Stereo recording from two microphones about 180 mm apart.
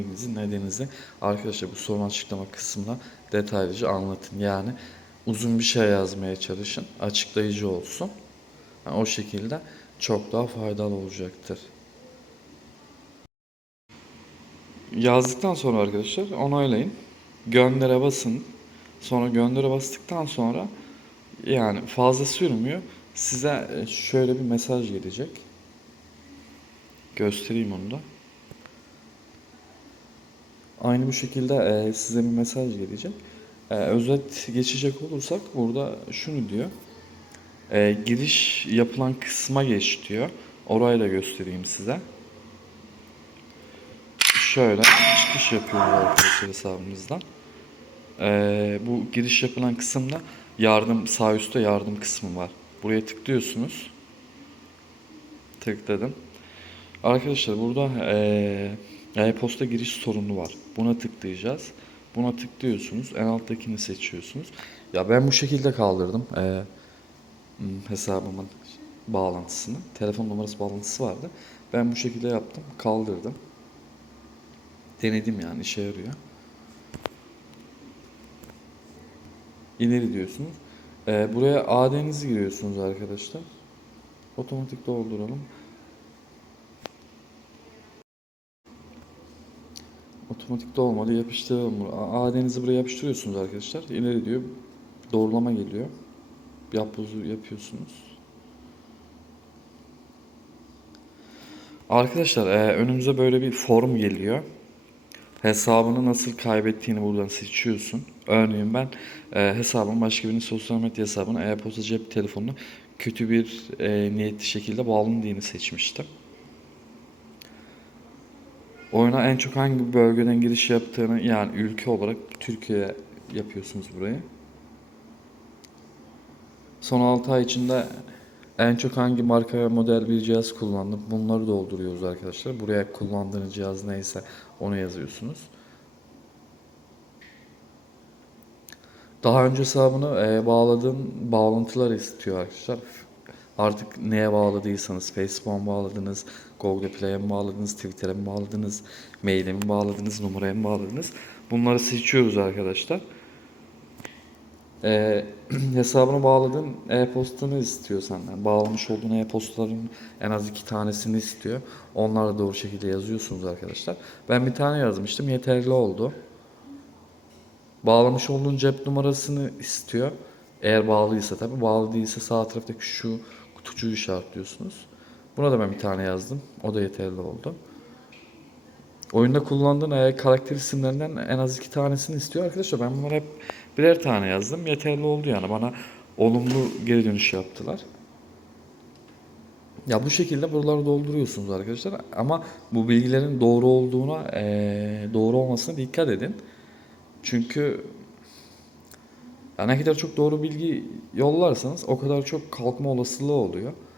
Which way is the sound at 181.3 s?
5° left (ahead or behind).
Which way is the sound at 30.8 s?
15° left (ahead or behind).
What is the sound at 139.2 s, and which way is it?
Speech, 10° left (ahead or behind).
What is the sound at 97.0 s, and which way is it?
Speech, 10° left (ahead or behind).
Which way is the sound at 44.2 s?
Centre (ahead or behind).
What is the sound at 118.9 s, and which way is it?
A man's voice, 20° left (ahead or behind).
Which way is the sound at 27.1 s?
5° left (ahead or behind).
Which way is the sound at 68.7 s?
5° left (ahead or behind).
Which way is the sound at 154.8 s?
20° left (ahead or behind).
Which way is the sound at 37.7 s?
10° left (ahead or behind).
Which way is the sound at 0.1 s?
Centre (ahead or behind).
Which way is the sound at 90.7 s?
20° left (ahead or behind).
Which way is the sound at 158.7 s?
Centre (ahead or behind).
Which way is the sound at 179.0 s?
10° left (ahead or behind).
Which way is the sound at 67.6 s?
Centre (ahead or behind).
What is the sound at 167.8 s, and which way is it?
A man's voice, 10° left (ahead or behind).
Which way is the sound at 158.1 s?
10° left (ahead or behind).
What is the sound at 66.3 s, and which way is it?
Speech, 30° right (ahead or behind).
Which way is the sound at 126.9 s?
15° left (ahead or behind).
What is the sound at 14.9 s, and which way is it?
Speech, centre (ahead or behind).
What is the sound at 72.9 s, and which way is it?
Speech, 20° left (ahead or behind).